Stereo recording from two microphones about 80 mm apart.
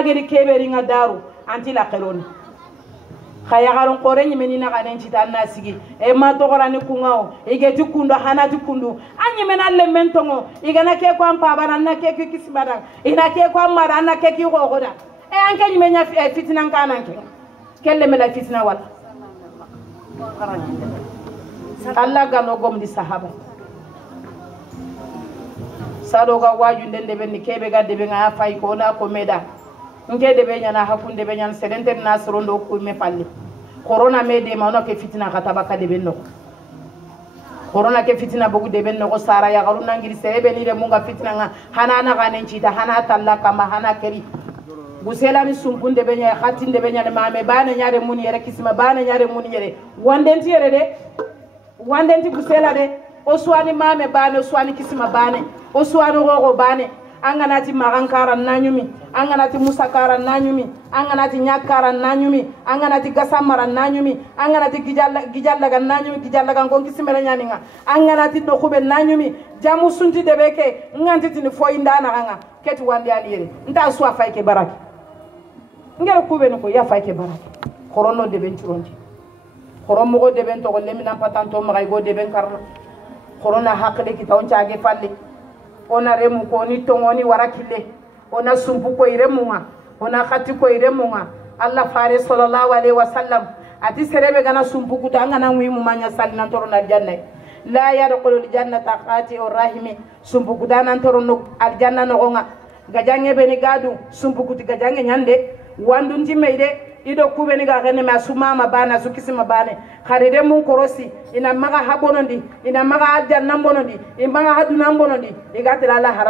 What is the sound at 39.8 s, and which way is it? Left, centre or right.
A man's voice, left.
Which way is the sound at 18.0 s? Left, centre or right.
Centre.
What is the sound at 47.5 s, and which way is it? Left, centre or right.
A woman's voice, left.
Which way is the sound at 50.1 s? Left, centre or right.
Left.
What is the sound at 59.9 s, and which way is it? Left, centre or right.
A man's voice, left.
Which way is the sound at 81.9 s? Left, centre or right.
Left.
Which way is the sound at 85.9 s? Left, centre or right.
Left.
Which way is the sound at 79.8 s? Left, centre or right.
Left.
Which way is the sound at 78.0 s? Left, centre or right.
Left.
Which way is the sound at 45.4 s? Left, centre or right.
Left.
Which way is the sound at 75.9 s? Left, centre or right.
Left.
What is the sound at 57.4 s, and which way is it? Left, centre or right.
A woman's voice, centre.